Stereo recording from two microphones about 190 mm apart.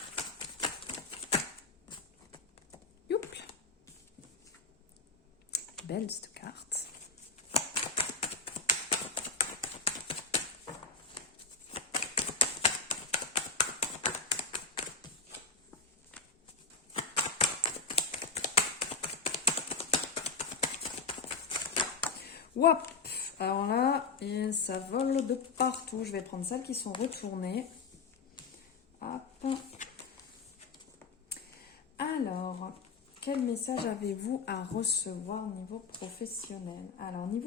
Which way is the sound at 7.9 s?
30° left (ahead or behind).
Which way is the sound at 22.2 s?
60° left (ahead or behind).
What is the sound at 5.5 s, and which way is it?
Computer keyboard, 60° left (ahead or behind).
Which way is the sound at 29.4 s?
35° left (ahead or behind).